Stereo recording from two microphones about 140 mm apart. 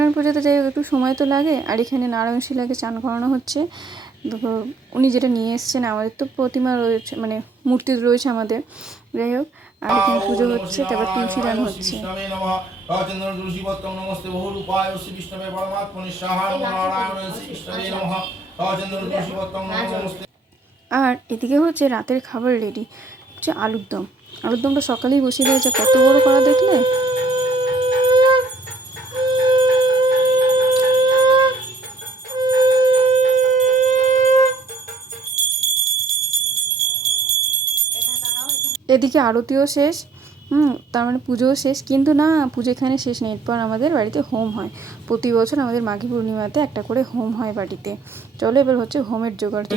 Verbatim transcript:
পুজোতে যাই হোক একটু সময় তো লাগে। আর এখানে নারায়ণ শিলাকে চান করানো হচ্ছে। দেখো উনি যেটা নিয়ে এসছেন, আমাদের তো প্রতিমা রয়েছে, মানে মূর্তি রয়েছে আমাদের, যাই হোক। আর এখানে পুজো হচ্ছে, তারপর তুলসী দান হচ্ছে। আর এদিকে হচ্ছে রাতের খাবার রেডি হচ্ছে, আলুর দম। আলুর দমটা সকালেই বসিয়ে দিয়েছে, কত বড় করা দেখলে। এদিকে আরতিও শেষ, হুম তার মানে পুজোও শেষ। কিন্তু না, পুজো এখানে শেষ নেই, এরপর আমাদের বাড়িতে হোম হয়। প্রতি বছর আমাদের মাঘী পূর্ণিমাতে একটা করে হোম হয় বাড়িতে। চলো এবার হচ্ছে হোমের জোগাড়।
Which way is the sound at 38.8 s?
30° right (ahead or behind).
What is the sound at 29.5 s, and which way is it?
Music, 35° right (ahead or behind).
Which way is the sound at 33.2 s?
60° right (ahead or behind).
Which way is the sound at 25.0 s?
25° right (ahead or behind).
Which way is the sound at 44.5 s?
20° right (ahead or behind).